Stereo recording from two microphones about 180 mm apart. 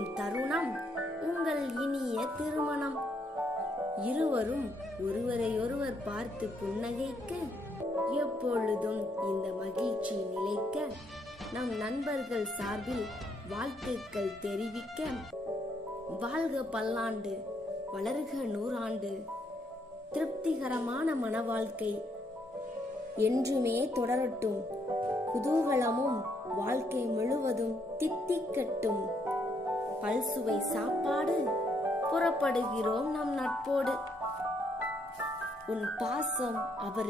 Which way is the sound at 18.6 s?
Centre (ahead or behind).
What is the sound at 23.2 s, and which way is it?
Speech, 20° right (ahead or behind).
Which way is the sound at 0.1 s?
10° right (ahead or behind).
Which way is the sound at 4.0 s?
10° right (ahead or behind).